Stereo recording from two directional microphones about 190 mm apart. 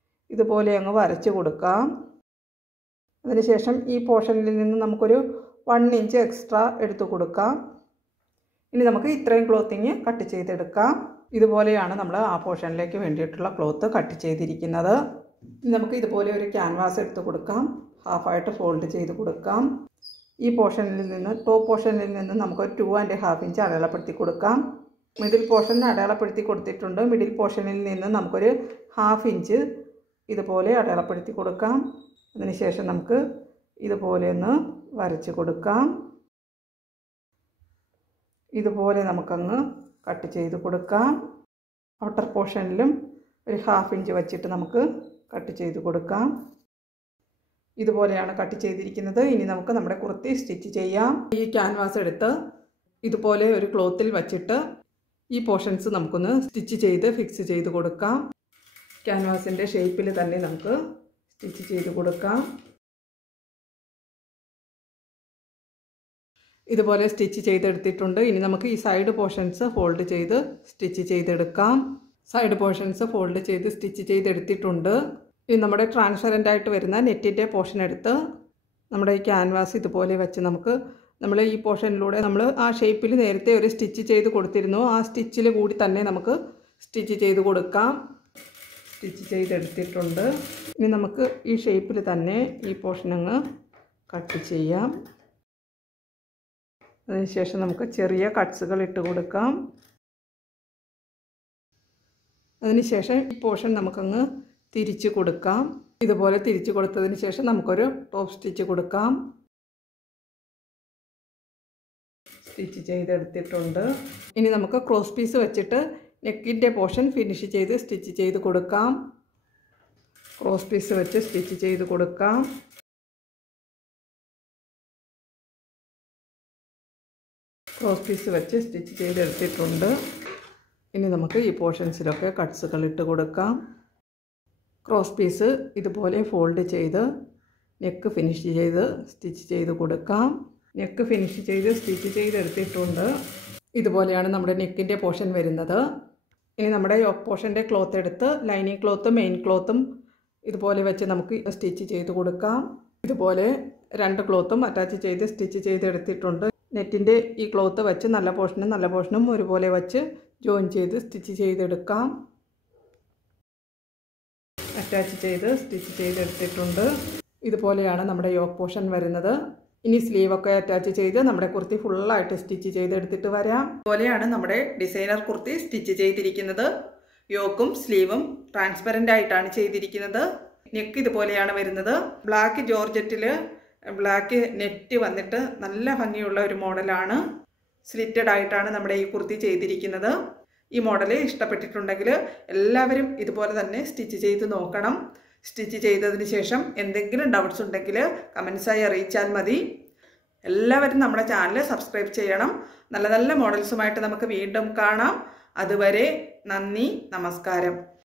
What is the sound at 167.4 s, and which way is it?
Speech, 30° left (ahead or behind).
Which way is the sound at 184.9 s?
Centre (ahead or behind).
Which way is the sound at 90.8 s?
35° left (ahead or behind).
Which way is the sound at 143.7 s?
20° left (ahead or behind).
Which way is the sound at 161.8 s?
25° left (ahead or behind).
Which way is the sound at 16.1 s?
25° right (ahead or behind).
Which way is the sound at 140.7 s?
45° left (ahead or behind).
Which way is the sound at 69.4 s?
35° left (ahead or behind).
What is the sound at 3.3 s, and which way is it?
A woman's voice, 10° right (ahead or behind).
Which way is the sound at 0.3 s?
5° right (ahead or behind).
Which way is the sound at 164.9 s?
45° left (ahead or behind).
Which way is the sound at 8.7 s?
15° right (ahead or behind).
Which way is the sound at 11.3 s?
5° right (ahead or behind).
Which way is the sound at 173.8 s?
5° left (ahead or behind).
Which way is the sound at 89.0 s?
50° left (ahead or behind).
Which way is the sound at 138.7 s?
30° left (ahead or behind).